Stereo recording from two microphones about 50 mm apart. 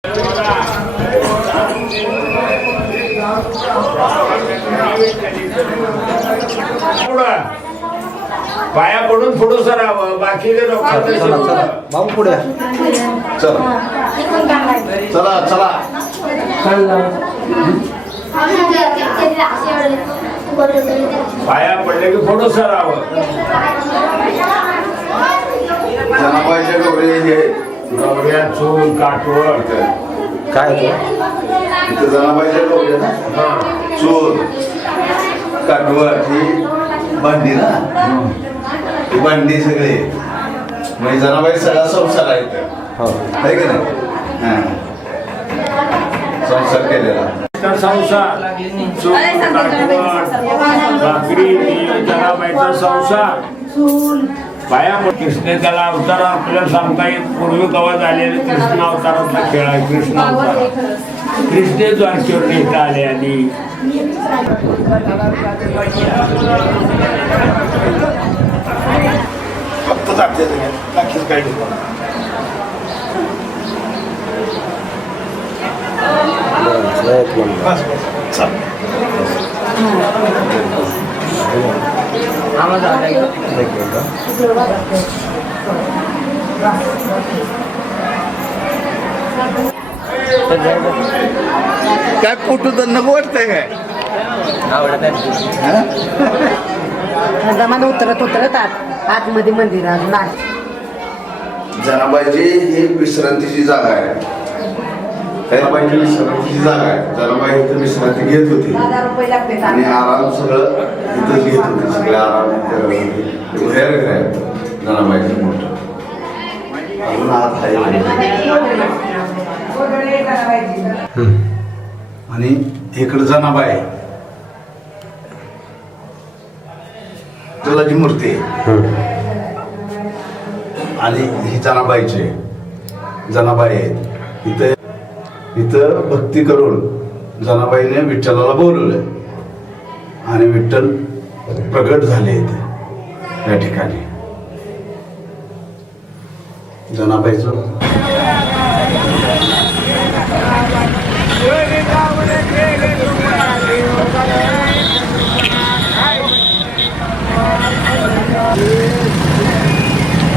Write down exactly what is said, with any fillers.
पाया पडून पुढं सरावं, बाकीचे भाऊ पुढे चला चला चला पाया पडले की पुढं सरावं. जनाबाईच्या गौरी हे गौऱ्या चूल काठवड काय इथं जनाबाईच्या गौऱ्या ना चूल काठवड ही भांडी ना ही भांडी सगळे म्हणजे जनाबाई सगळा संसार आहे आहे की नाही संसार केलेला संसार भाकरी जनाबाईचा संसार पाया कृष्ण त्याला अवतार आपल्याला सांगता येत पूर्वी कवा झालेले कृष्ण अवतारातला खेळ आहे. कृष्ण अवतार कृष्ण द्वारकेवर नेता आले आणि फक्त जाते बाकीच काही आवाज आ रहा काय कुठं तर नको वाटतंय काय जमान उतरत उतरत आत आतमध्ये मंदिरात नाही. जनाबाईची ही विश्रांतीची जागा आहे. जनाबाईची विश्रांतीची जागा आहे. जनाबाई इथं विश्रांती घेत होती आणि आराम सगळं इथं घेत होते. सगळे आराम बाहेर आहे जनाबाईचं मोठं अजून आत आहे. आणि इकडं जनाबाई तुला जी मूर्ती आहे आणि ही जनाबाईची जनाबाई आहेत. इथं इथं भक्ती करून जनाबाईने विठ्ठलाला बोलवलं आणि विठ्ठल प्रगट झाले इथे या ठिकाणी. जनाबाईचं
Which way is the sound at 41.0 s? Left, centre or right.
Centre.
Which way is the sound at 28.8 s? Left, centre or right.
Centre.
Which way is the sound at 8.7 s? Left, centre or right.
Centre.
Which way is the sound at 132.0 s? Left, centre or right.
Centre.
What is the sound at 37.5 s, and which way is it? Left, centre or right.
Speech, right.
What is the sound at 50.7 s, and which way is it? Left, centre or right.
Speech, centre.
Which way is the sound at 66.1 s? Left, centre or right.
Left.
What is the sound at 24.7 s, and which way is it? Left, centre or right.
Chatter, centre.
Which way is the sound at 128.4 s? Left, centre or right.
Left.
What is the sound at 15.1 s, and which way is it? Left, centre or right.
A man's voice, right.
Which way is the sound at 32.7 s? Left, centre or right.
Right.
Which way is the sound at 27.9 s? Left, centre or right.
Centre.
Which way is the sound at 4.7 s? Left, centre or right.
Centre.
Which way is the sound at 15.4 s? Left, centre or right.
Centre.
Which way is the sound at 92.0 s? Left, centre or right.
Right.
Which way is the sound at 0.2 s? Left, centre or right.
Left.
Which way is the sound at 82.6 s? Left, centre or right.
Centre.